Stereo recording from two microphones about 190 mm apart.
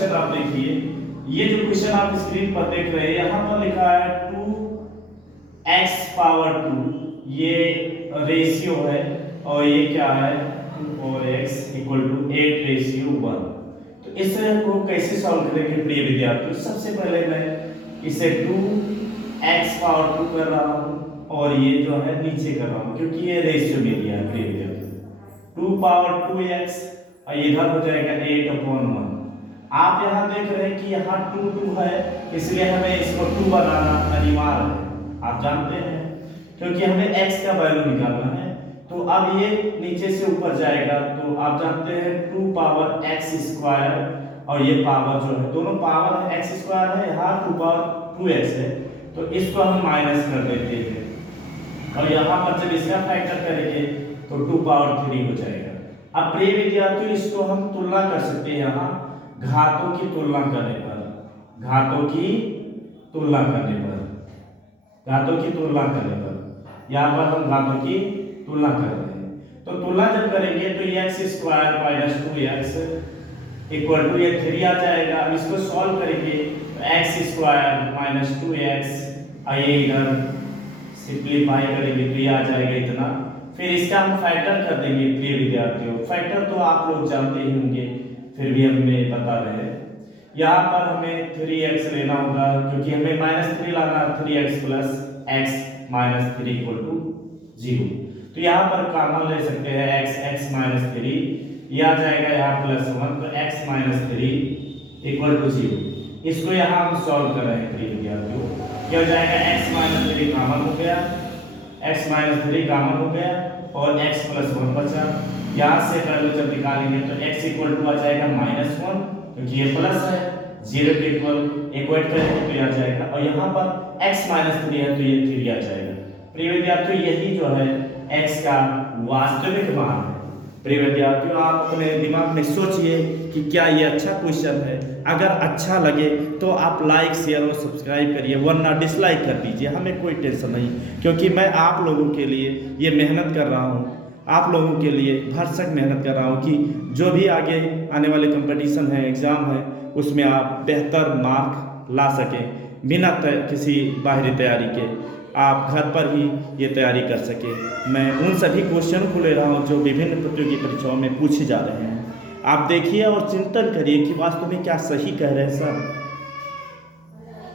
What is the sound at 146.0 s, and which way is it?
A man's voice, 50° right (ahead or behind).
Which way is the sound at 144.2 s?
50° right (ahead or behind).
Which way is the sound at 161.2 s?
40° right (ahead or behind).